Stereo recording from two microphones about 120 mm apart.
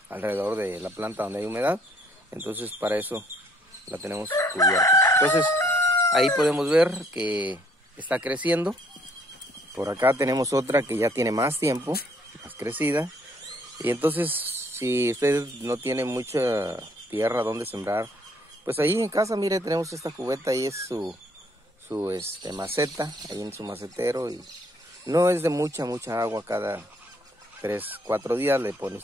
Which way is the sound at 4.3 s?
25° left (ahead or behind).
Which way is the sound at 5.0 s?
15° left (ahead or behind).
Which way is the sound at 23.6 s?
25° right (ahead or behind).